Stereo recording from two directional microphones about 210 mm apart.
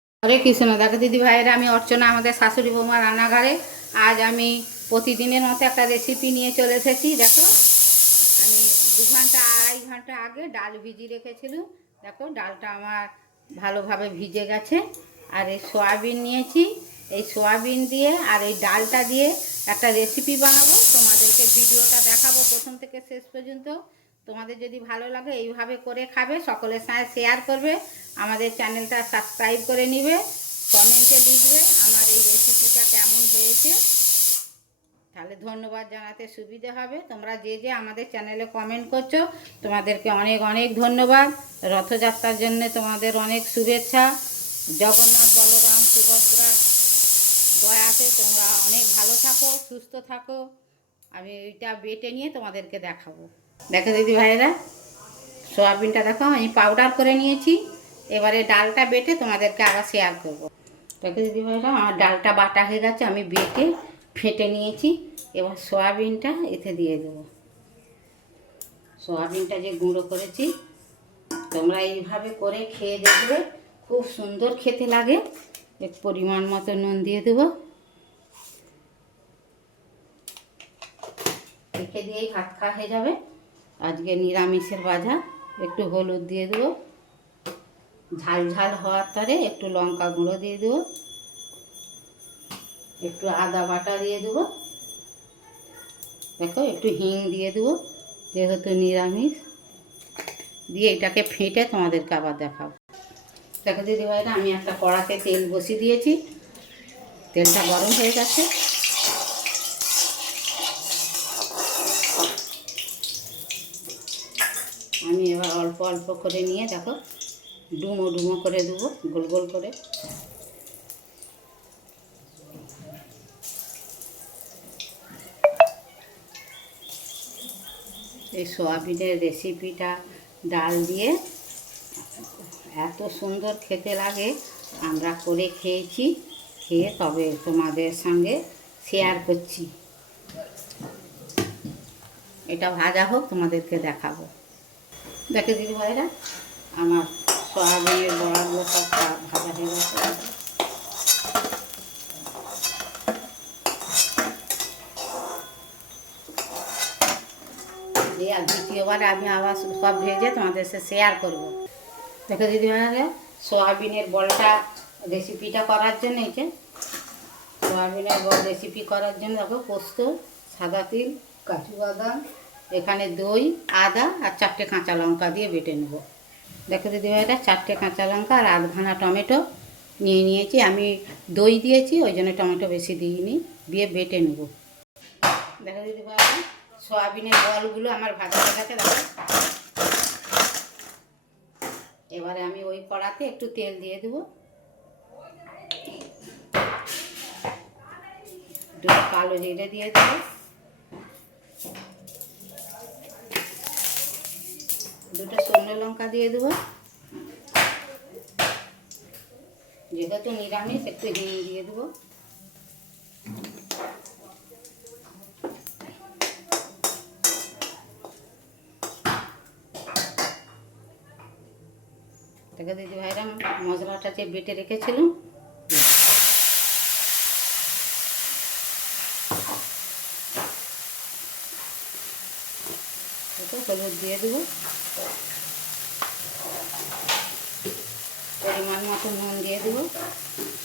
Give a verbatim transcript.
हरे कृष्ण। देखो दीदी भाईरा आमी अर्चना आमादेर शाशुड़ी बौमा रान्नाघरे आज आमी प्रतिदिनेर मतो एक रेसिपि निये चले एसेछि। देखो आमी दो घंटा आढ़ाई घंटा आगे डाल भिजिए रेखेछिलाम। देखो डालटा आमार भालोभाबे भिजे गेछे। और ये सोयाबिन नियेछि, এই সোয়াবিন দিয়ে আর এই ডালটা দিয়ে একটা রেসিপি বানাবো। তোমাদেরকে ভিডিওটা দেখাবো প্রথম থেকে শেষ পর্যন্ত। তোমাদের যদি ভালো লাগে এইভাবে করে খাবে, সকলের সাথে শেয়ার করবে, আমাদের চ্যানেলটা সাবস্ক্রাইব করে নেবে, কমেন্টে লিখবে আমার এই রেসিপিটা কেমন হয়েছে, তাহলে ধন্যবাদ জানাতে সুবিধা হবে। তোমরা যে যে আমাদের চ্যানেলে কমেন্ট করছো তোমাদেরকে অনেক অনেক ধন্যবাদ। রথযাত্রার জন্য তোমাদের অনেক শুভেচ্ছা। জগন্নাথ বলরাম সুভদ্রা দয়াতে তোমরা অনেক ভালো থাকো, সুস্থ থাকো। আমি এটা বেটে নিয়ে তোমাদেরকে দেখাবো। দেখো দিদি ভাইরা সোয়াবিনটা দেখো আমি পাউডার করে নিয়েছি। এবারে ডালটা বেটে তোমাদেরকে আবার শেয়ার করব। দেখো দিদি ভাইরা আমার ডালটা বাটা হয়ে গেছে, আমি বেটে ফেটে নিয়েছি। এবার সোয়াবিনটা এতে দিয়ে দেবো। সোয়াবিনটা যে গুঁড়ো করেছি তোমরা এইভাবে করে খেয়ে দেখবে, খুব সুন্দর খেতে লাগে। एक परिमाण मतो नुन दिए देव, रेखे दिए भात खाওয়া হয়ে যাবে। আজকে নিরামিষের বাজার। একটু হলুদ দিয়ে দেব, ঝাল ঝাল হওয়ার তরে একটু লঙ্কা গুঁড়ো দিয়ে দেব, একটু আদা বাটা দিয়ে দেব। দেখো একটু হিং দিয়ে দেব যেহেতু নিরামিষ। দিয়ে এটাকে ফেটে তোমাদেরকে আবার দেখাবো। দেখো দিদি ভাইরা আমি একটা কড়াতে তেল বসিয়ে দিয়েছি, তেলটা গরম হয়ে গেছে। আমি এবার অল্প অল্প করে নিয়ে দেখো ডুমো ডুমো করে দেবো, গোল গোল করে। এই সোয়াবিনের রেসিপিটা ডাল দিয়ে এত সুন্দর খেতে লাগে, আমরা করে খেয়েছি, খেয়ে তবে তোমাদের সঙ্গে শেয়ার করছি। এটা ভাজা হোক তোমাদেরকে দেখাবো। দেখো দিদি ভাইরা আমার সয়াবিনের বড়াগুলো সব ভাজা হয়ে গেছে। আর দ্বিতীয়বার আমি আবার সব ভেজে তোমাদের সাথে শেয়ার করবো। দেখো দিদি ভাইরা সোয়াবিনের বড়টা রেসিপিটা করার জন্য এই যে সোয়াবিনের বড় রেসিপি করার জন্য দেখো পোস্ত, সাদা তিল, কাজু বাদাম, এখানে দই, আদা আর চারটে কাঁচা লঙ্কা দিয়ে বেটে নেব। দেখো দিদি ভাইরা চারটে কাঁচা লঙ্কা আর আধখানা টমেটো নিয়ে নিয়েছি। আমি দই দিয়েছি ওই জন্য টমেটো বেশি দিইনি, দিয়ে বেটে নেব। দেখো দিদি ভাইরা সোয়াবিনের বলগুলো আমার ভাজা হয়ে গেছে। দেখো এবারে আমি ওই কড়াতে একটু তেল দিয়ে দেবো, একটু কালো জিরে দিয়ে দেবো, দুটো শুকনো লঙ্কা দিয়ে দেবো, যেহেতু নিরামিষ একটু হিং দিয়ে দেবো, দেখো দিদি ভাইরা মশলাটা যে বেটে রেখেছিলাম হলুদ দিয়ে দেবো, পরিমাণ মতো নুন দিয়ে দেবো,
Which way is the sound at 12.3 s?
50° right (ahead or behind).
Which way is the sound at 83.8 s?
50° right (ahead or behind).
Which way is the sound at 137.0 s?
35° right (ahead or behind).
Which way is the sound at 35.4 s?
50° right (ahead or behind).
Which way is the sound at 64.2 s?
45° right (ahead or behind).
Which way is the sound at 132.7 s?
30° right (ahead or behind).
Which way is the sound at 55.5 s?
50° right (ahead or behind).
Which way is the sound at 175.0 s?
45° right (ahead or behind).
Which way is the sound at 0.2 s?
25° right (ahead or behind).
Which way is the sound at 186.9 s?
40° right (ahead or behind).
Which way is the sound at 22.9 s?
50° right (ahead or behind).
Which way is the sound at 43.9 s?
40° right (ahead or behind).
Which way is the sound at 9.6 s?
50° right (ahead or behind).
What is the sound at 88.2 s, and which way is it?
Speech, 45° right (ahead or behind).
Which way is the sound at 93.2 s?
30° right (ahead or behind).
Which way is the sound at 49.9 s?
30° right (ahead or behind).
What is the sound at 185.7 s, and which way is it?
Speech, 45° right (ahead or behind).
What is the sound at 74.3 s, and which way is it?
Speech, 40° right (ahead or behind).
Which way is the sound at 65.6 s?
45° right (ahead or behind).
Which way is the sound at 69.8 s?
30° right (ahead or behind).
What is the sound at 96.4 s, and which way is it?
A woman's voice, 45° right (ahead or behind).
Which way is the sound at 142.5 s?
50° right (ahead or behind).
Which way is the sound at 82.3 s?
40° right (ahead or behind).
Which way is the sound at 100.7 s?
45° right (ahead or behind).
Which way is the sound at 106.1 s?
45° right (ahead or behind).